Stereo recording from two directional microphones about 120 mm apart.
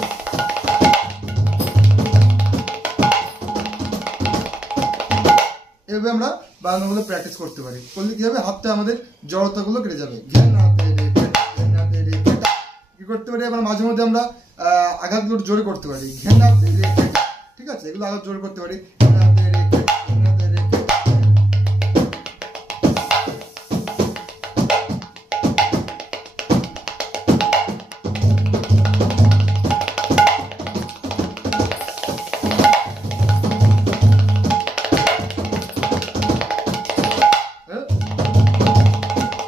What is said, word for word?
এভাবে আমরা বানানোগুলো প্র্যাকটিস করতে পারি। করলে কি হবে, হাতটা আমাদের জড়তাগুলো কেটে যাবে। কি করতে পারি, আবার মাঝে মধ্যে আমরা আঘাতগুলো জোরে করতে পারি। ঠিক আছে, এগুলো আঘাত জোরে করতে পারি।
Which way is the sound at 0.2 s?
10° right (ahead or behind).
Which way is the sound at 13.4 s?
25° right (ahead or behind).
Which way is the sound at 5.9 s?
25° right (ahead or behind).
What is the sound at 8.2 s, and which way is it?
Speech, 20° right (ahead or behind).